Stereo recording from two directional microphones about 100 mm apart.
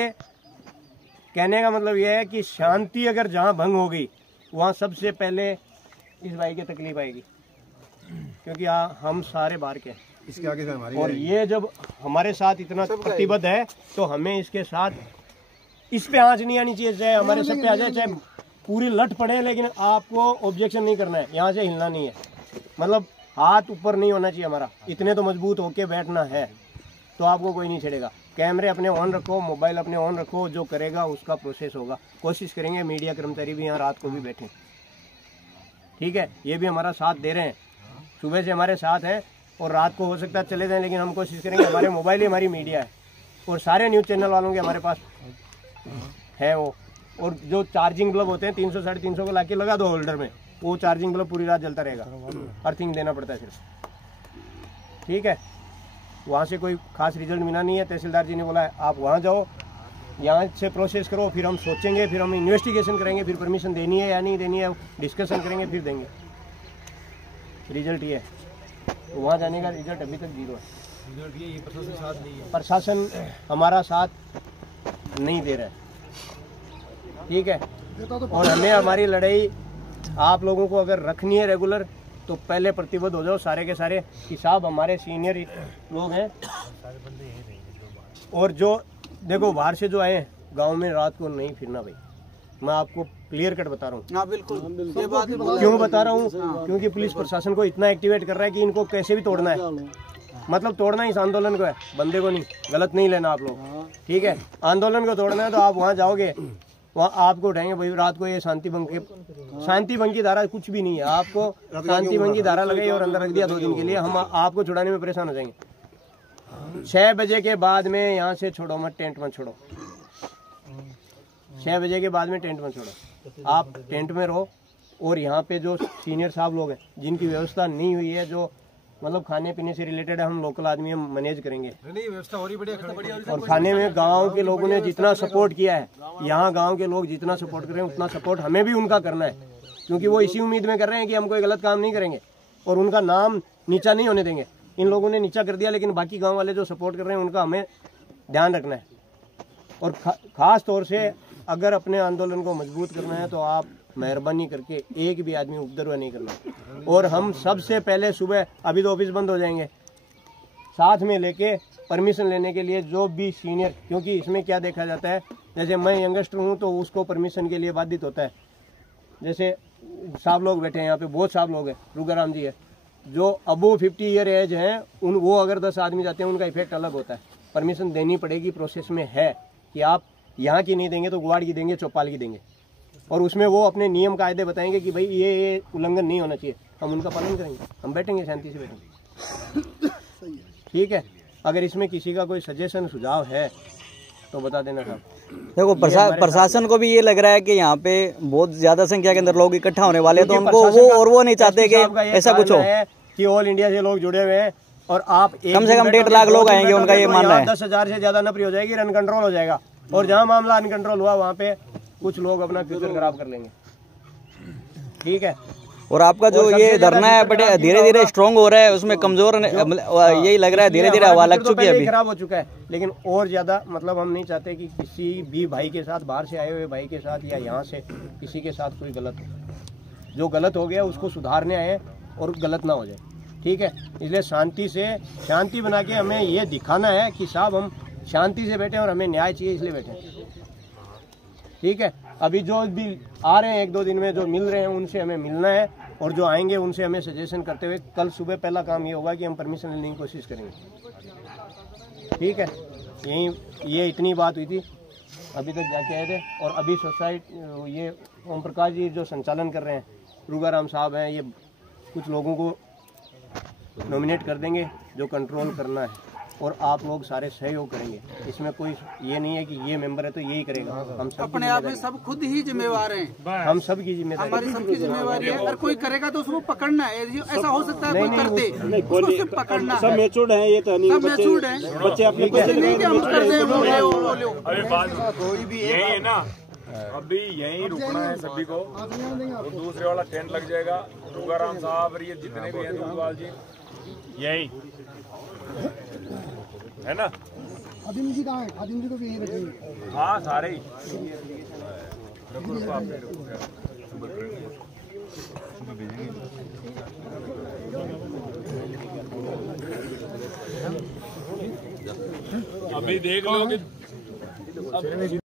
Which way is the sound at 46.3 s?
25° left (ahead or behind).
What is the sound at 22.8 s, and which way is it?
A man's voice, 30° left (ahead or behind).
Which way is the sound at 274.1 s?
25° right (ahead or behind).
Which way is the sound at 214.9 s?
30° left (ahead or behind).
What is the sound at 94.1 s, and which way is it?
Speech, 30° right (ahead or behind).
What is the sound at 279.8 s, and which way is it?
Speech, 80° right.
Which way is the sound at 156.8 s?
35° left (ahead or behind).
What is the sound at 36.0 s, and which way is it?
Speech, 25° left (ahead or behind).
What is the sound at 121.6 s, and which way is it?
Speech, 40° left (ahead or behind).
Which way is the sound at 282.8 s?
20° right (ahead or behind).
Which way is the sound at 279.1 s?
20° right (ahead or behind).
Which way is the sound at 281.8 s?
75° right (ahead or behind).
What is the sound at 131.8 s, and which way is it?
Speech, 10° right (ahead or behind).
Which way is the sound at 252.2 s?
35° left (ahead or behind).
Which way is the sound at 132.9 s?
25° left (ahead or behind).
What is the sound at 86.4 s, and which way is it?
Hiccup, 15° right (ahead or behind).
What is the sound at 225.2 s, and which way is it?
A man's voice, 35° left (ahead or behind).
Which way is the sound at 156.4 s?
20° left (ahead or behind).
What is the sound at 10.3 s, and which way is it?
Speech, 25° right (ahead or behind).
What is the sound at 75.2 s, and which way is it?
Speech, 30° left (ahead or behind).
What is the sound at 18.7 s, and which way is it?
Speech, 65° left (ahead or behind).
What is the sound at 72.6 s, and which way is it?
Speech, 40° left (ahead or behind).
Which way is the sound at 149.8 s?
30° left (ahead or behind).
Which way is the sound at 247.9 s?
35° left (ahead or behind).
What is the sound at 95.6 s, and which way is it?
A man's voice, 30° left (ahead or behind).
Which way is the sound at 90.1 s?
25° left (ahead or behind).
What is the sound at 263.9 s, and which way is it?
Speech, 30° left (ahead or behind).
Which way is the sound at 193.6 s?
5° left (ahead or behind).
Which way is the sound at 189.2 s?
45° left (ahead or behind).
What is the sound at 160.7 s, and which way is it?
Speech, 35° left (ahead or behind).